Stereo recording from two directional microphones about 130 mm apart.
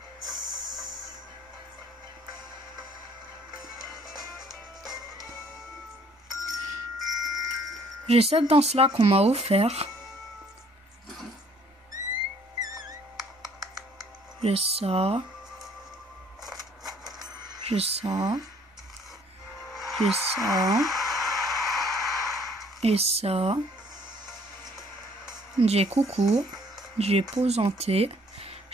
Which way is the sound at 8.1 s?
50° right (ahead or behind).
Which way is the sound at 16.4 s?
Centre (ahead or behind).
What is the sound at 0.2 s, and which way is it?
Music, 30° right (ahead or behind).